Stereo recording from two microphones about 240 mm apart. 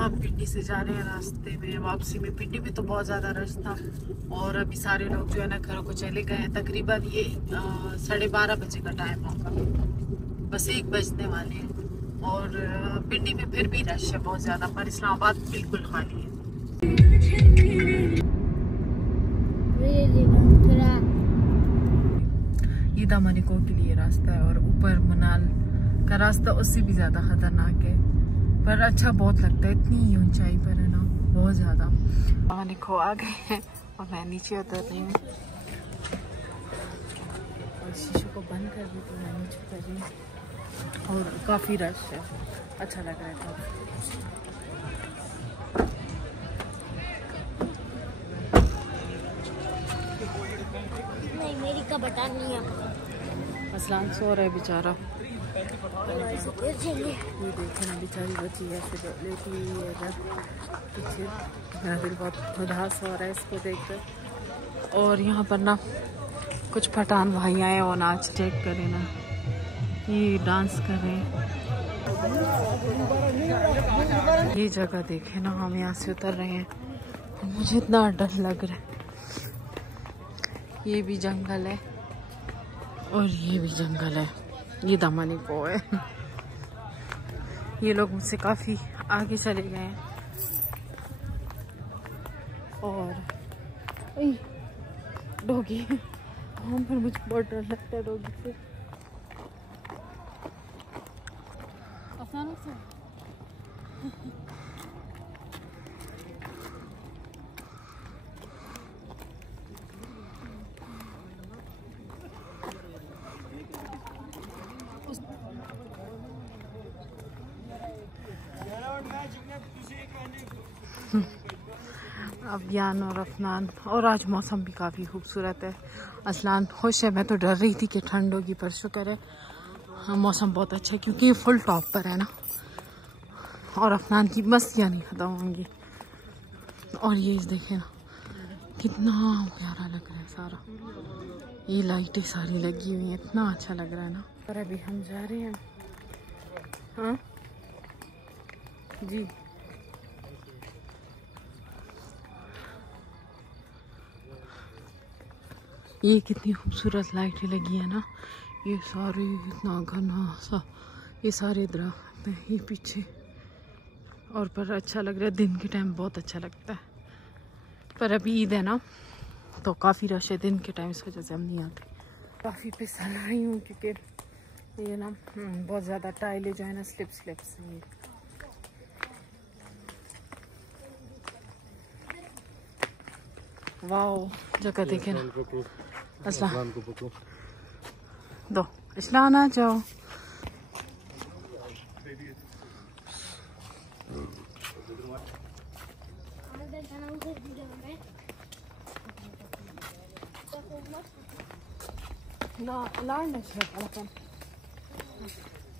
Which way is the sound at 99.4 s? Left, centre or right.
Centre.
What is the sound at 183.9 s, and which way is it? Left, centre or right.
Speech, centre.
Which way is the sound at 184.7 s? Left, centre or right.
Centre.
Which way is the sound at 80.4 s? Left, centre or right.
Centre.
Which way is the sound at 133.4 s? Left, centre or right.
Centre.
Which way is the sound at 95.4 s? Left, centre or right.
Centre.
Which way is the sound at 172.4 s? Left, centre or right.
Centre.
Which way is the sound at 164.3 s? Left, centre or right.
Centre.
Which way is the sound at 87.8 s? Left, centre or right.
Centre.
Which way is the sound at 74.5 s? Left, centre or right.
Centre.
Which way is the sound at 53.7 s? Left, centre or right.
Right.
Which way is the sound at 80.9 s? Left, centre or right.
Centre.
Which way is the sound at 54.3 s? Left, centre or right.
Right.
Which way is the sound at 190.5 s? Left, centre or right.
Right.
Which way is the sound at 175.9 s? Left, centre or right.
Centre.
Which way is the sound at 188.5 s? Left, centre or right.
Centre.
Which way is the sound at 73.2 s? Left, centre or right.
Right.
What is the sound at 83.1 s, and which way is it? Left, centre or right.
Speech, right.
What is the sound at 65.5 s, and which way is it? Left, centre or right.
Speech, centre.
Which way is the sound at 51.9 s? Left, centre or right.
Right.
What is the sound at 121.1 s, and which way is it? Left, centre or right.
Speech, centre.